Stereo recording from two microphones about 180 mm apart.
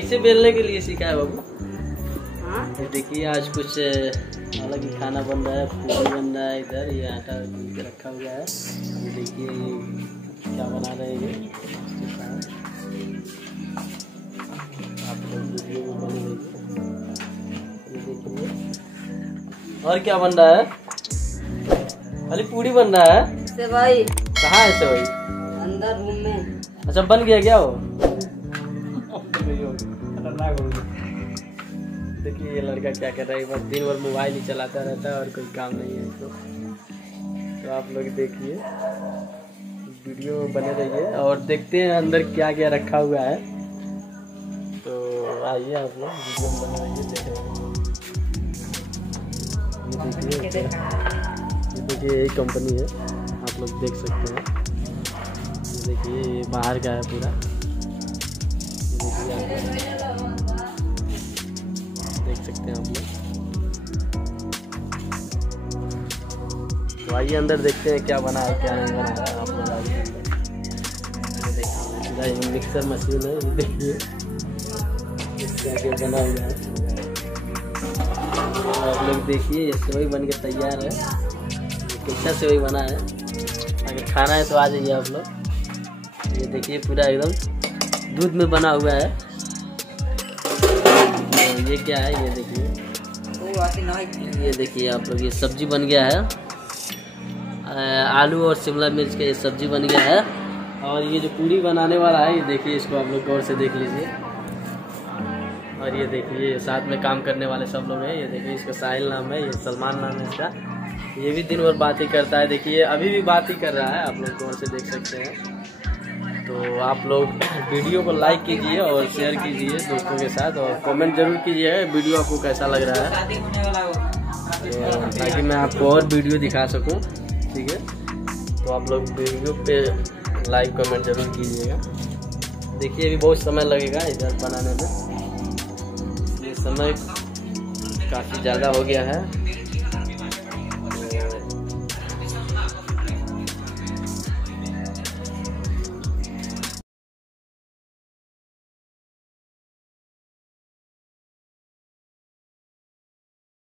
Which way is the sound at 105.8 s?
5° left (ahead or behind).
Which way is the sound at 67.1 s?
10° left (ahead or behind).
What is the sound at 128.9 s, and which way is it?
Speech, centre (ahead or behind).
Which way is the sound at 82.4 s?
Centre (ahead or behind).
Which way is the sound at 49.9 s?
Centre (ahead or behind).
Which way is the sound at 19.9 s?
Centre (ahead or behind).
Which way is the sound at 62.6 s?
Centre (ahead or behind).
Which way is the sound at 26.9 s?
5° left (ahead or behind).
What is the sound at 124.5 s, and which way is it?
Speech, centre (ahead or behind).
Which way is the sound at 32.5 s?
5° left (ahead or behind).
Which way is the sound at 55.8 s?
Centre (ahead or behind).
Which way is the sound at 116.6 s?
5° left (ahead or behind).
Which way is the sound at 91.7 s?
5° left (ahead or behind).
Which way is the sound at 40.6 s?
5° left (ahead or behind).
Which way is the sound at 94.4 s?
10° left (ahead or behind).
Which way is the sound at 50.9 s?
Centre (ahead or behind).